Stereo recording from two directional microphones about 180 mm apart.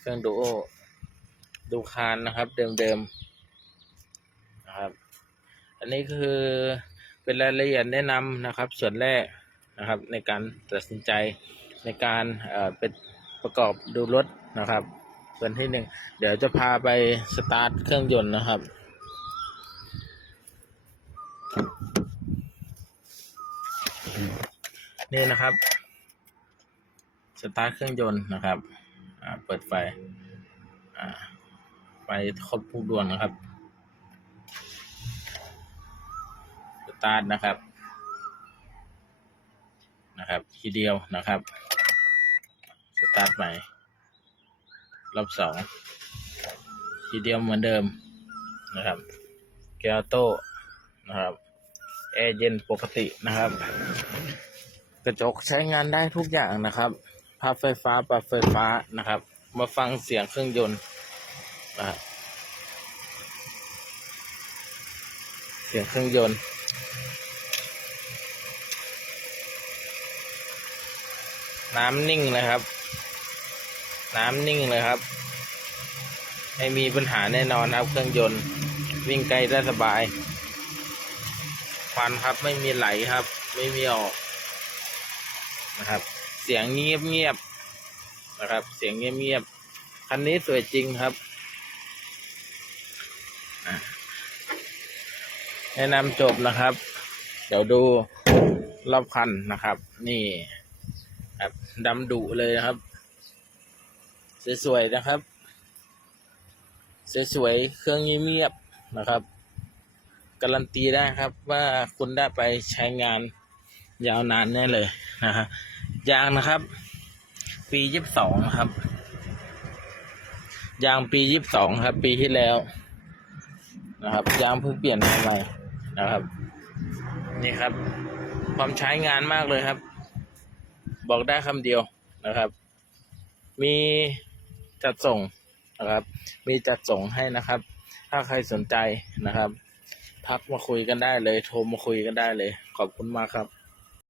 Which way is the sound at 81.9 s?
Centre (ahead or behind).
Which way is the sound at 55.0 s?
20° left (ahead or behind).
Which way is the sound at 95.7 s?
Centre (ahead or behind).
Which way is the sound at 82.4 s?
Centre (ahead or behind).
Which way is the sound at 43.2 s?
Centre (ahead or behind).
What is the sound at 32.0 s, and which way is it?
Speech, centre (ahead or behind).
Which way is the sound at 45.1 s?
Centre (ahead or behind).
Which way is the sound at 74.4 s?
5° left (ahead or behind).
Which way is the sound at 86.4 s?
Centre (ahead or behind).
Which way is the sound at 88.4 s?
5° right (ahead or behind).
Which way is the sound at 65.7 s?
20° left (ahead or behind).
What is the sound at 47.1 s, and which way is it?
Speech, centre (ahead or behind).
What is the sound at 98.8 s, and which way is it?
Speech, 20° left (ahead or behind).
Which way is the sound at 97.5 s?
30° left (ahead or behind).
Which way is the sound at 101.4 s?
20° left (ahead or behind).